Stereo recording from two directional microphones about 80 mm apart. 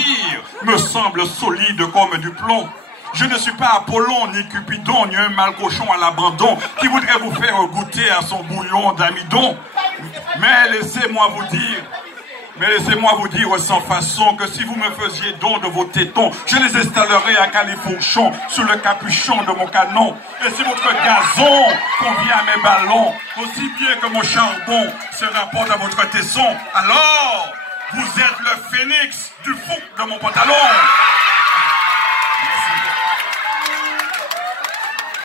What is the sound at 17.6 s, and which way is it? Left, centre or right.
Speech, right.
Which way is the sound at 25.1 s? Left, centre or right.
Right.